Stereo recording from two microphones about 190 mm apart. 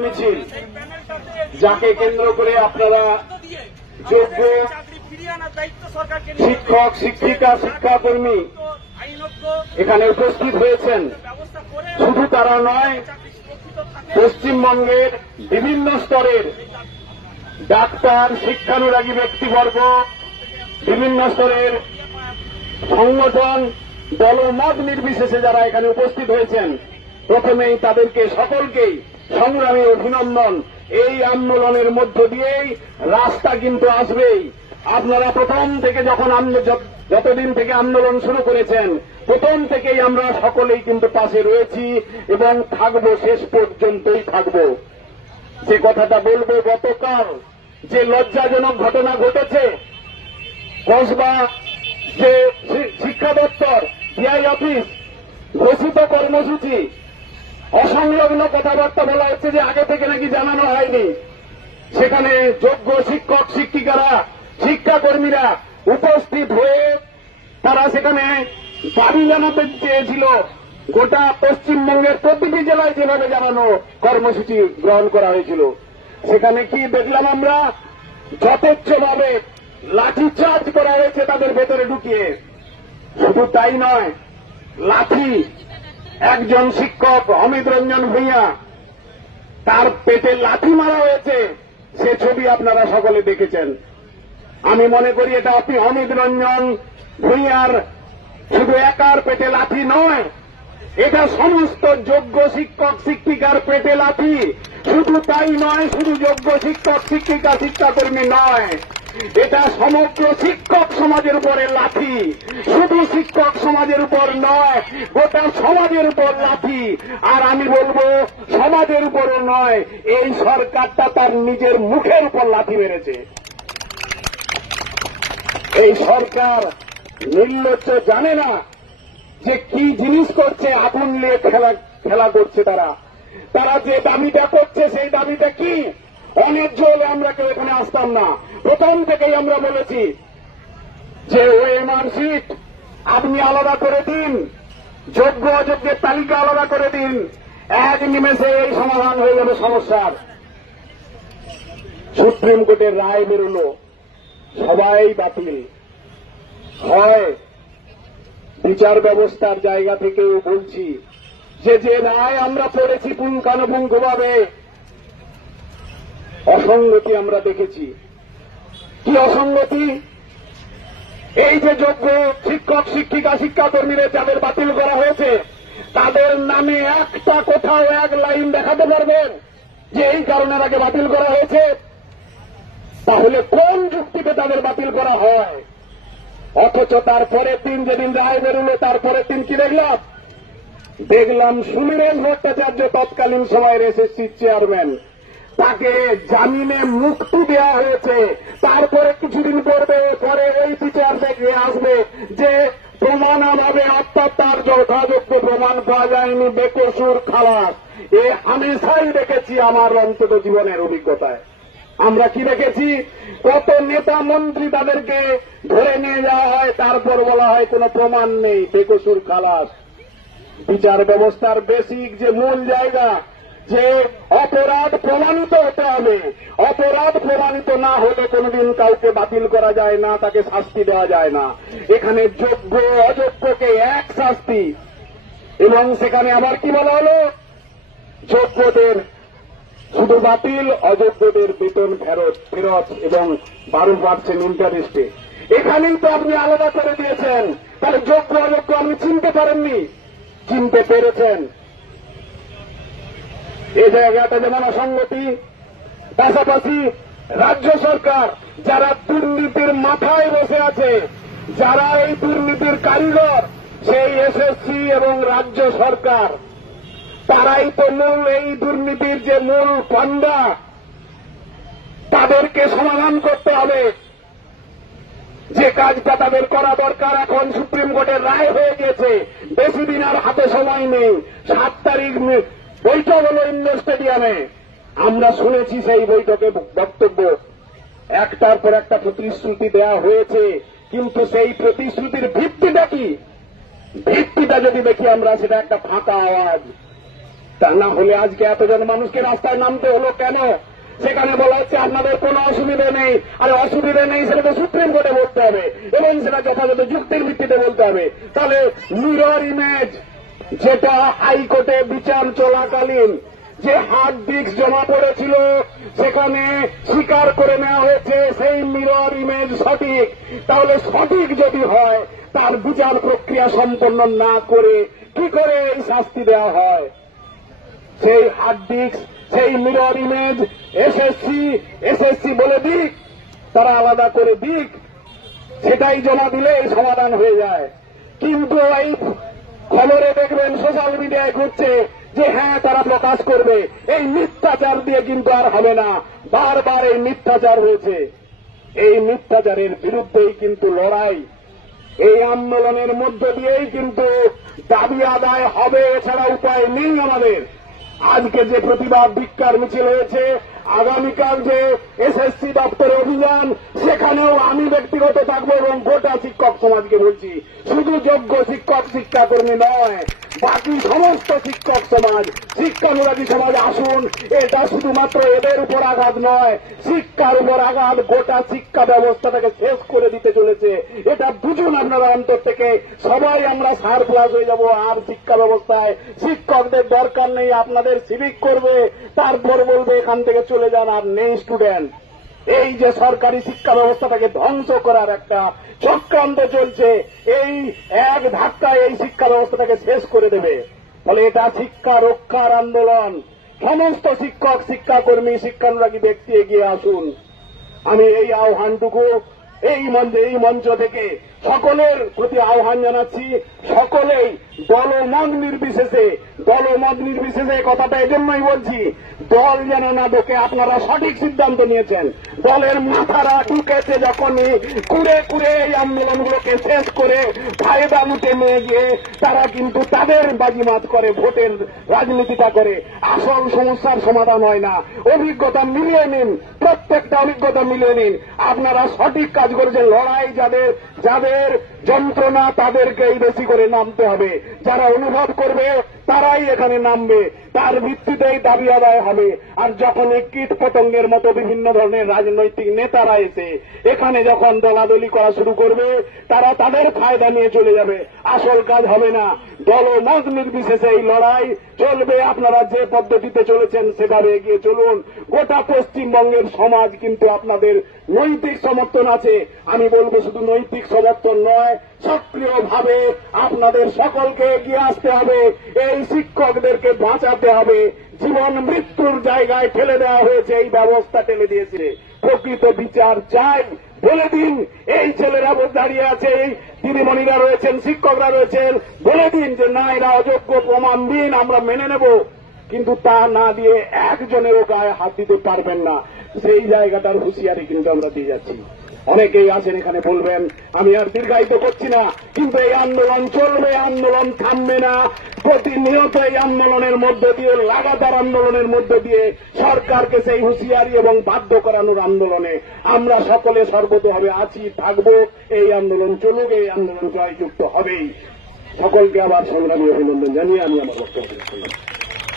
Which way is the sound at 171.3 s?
35° right (ahead or behind).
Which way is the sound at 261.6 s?
30° right (ahead or behind).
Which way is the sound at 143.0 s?
25° right (ahead or behind).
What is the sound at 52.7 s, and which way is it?
Speech, 35° right (ahead or behind).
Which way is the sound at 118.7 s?
40° right (ahead or behind).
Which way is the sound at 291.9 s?
30° right (ahead or behind).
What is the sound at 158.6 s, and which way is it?
Speech, 35° right (ahead or behind).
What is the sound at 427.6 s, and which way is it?
Speech, 35° right (ahead or behind).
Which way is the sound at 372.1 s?
40° right (ahead or behind).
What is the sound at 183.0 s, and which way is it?
A man's voice, 35° right (ahead or behind).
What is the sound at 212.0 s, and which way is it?
A man's voice, 40° right (ahead or behind).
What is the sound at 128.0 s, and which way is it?
A man's voice, 45° right (ahead or behind).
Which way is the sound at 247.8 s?
35° right (ahead or behind).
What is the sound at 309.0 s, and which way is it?
Speech, 30° right (ahead or behind).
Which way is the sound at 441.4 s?
40° right (ahead or behind).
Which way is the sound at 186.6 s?
35° right (ahead or behind).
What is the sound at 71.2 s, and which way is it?
Speech, 35° right (ahead or behind).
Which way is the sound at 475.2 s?
30° right (ahead or behind).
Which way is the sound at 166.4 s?
35° right (ahead or behind).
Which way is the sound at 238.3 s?
30° right (ahead or behind).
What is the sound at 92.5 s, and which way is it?
A man's voice, 40° right (ahead or behind).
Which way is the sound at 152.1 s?
30° right (ahead or behind).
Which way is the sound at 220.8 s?
35° right (ahead or behind).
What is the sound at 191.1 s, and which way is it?
A man's voice, 35° right (ahead or behind).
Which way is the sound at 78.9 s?
35° right (ahead or behind).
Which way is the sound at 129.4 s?
35° right (ahead or behind).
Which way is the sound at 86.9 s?
35° right (ahead or behind).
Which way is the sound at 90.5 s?
65° right (ahead or behind).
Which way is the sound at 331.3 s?
35° right (ahead or behind).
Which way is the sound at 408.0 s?
40° right (ahead or behind).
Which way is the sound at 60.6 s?
35° right (ahead or behind).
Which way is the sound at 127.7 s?
30° right (ahead or behind).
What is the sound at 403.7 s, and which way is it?
A man's voice, 40° right (ahead or behind).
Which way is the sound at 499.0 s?
35° right (ahead or behind).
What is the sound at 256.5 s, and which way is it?
A man's voice, 40° right (ahead or behind).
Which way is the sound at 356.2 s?
40° right (ahead or behind).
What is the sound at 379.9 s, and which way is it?
Speech, 40° right (ahead or behind).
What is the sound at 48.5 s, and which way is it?
Speech, 30° right (ahead or behind).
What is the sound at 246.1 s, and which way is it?
Speech, 30° right (ahead or behind).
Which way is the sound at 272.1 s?
35° right (ahead or behind).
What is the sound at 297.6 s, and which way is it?
A man's voice, 35° right (ahead or behind).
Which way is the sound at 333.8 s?
35° right (ahead or behind).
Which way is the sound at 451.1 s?
45° right (ahead or behind).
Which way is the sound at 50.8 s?
40° right (ahead or behind).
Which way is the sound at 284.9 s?
35° right (ahead or behind).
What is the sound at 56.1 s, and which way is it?
Speech, 35° right (ahead or behind).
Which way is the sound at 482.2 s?
35° right (ahead or behind).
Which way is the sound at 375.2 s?
35° right (ahead or behind).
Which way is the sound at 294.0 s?
30° right (ahead or behind).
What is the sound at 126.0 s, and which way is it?
A man's voice, 35° right (ahead or behind).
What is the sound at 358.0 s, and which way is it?
Speech, 30° right (ahead or behind).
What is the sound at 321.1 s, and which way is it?
Speech, 45° right (ahead or behind).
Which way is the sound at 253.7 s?
30° right (ahead or behind).